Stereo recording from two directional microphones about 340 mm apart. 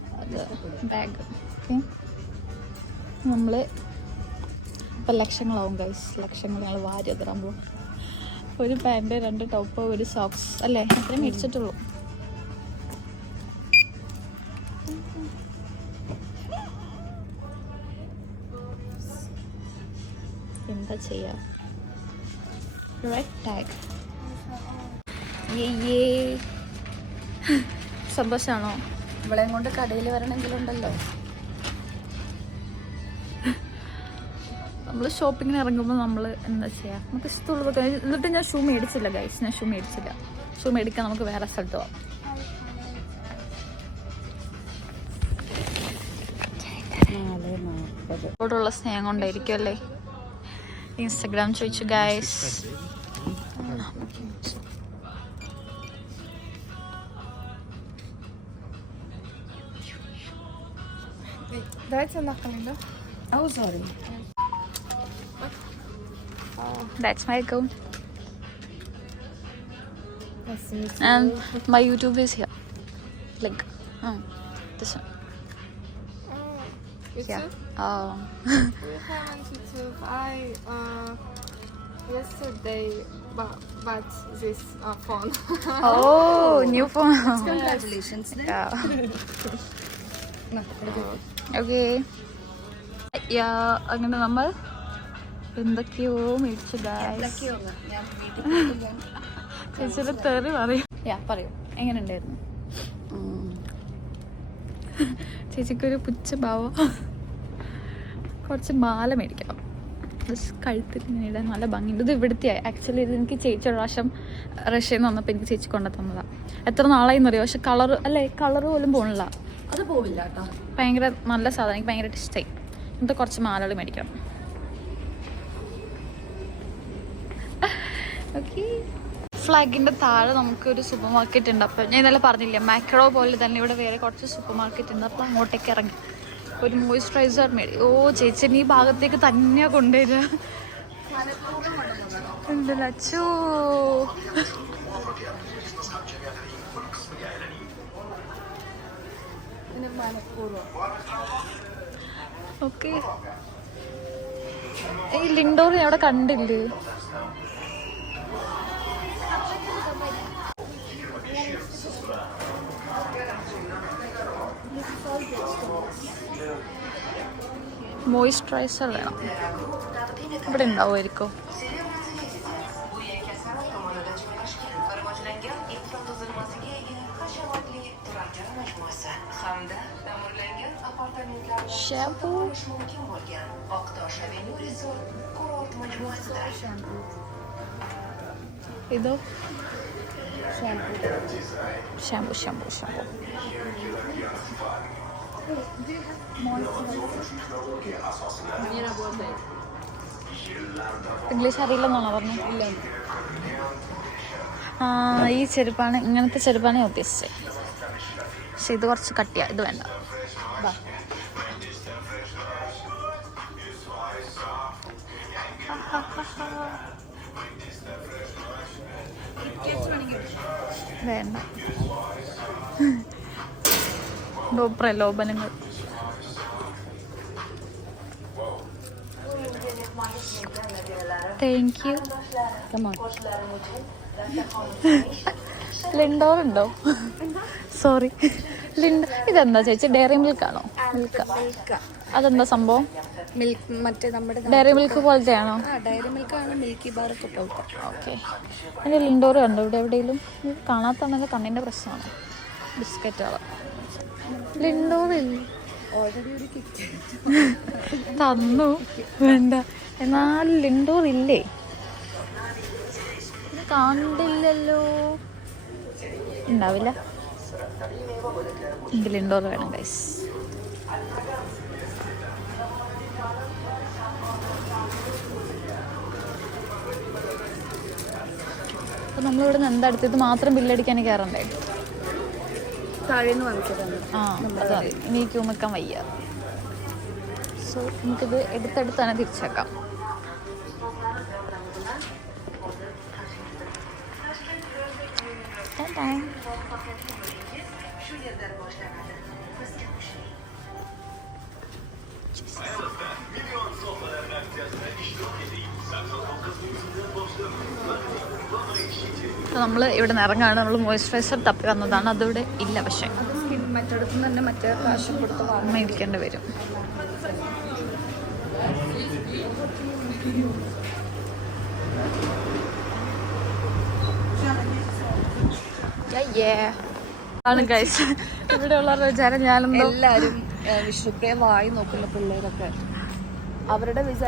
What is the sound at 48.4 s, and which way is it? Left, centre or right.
A woman's voice, centre.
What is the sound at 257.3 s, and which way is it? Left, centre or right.
A woman's voice, centre.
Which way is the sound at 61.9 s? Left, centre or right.
Centre.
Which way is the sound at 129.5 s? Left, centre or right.
Centre.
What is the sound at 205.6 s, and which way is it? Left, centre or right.
Speech, centre.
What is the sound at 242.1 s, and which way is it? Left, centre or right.
Speech, centre.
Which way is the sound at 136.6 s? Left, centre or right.
Right.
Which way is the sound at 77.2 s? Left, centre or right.
Centre.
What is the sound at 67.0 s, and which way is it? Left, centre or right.
A woman's voice, centre.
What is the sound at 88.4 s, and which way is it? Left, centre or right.
A woman's voice, centre.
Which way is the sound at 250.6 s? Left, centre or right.
Centre.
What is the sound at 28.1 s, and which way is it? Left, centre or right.
A woman's voice, centre.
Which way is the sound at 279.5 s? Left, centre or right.
Centre.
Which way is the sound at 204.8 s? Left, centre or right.
Centre.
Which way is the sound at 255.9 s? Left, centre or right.
Left.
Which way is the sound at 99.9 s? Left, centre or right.
Centre.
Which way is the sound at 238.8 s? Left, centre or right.
Centre.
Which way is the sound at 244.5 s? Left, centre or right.
Centre.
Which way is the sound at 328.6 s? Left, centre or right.
Centre.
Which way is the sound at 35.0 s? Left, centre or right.
Centre.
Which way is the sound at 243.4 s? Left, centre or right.
Left.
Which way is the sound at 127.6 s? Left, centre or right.
Centre.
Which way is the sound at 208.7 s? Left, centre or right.
Centre.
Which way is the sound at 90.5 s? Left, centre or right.
Left.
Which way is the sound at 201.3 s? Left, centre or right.
Centre.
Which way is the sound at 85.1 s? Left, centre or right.
Centre.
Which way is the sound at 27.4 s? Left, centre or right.
Centre.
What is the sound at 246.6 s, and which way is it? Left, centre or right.
Speech, centre.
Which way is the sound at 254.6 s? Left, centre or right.
Centre.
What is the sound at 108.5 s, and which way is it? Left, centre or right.
A woman's voice, centre.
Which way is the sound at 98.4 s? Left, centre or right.
Centre.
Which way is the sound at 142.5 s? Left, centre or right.
Centre.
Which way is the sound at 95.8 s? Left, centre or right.
Centre.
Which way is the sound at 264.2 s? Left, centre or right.
Right.